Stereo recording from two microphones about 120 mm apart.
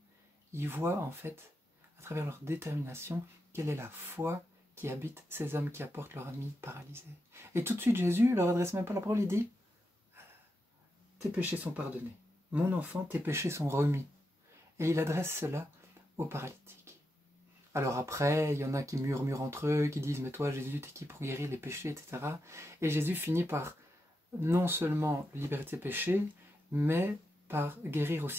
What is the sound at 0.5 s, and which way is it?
Speech, 20° right (ahead or behind).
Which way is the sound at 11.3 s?
15° right (ahead or behind).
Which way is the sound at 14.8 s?
25° right (ahead or behind).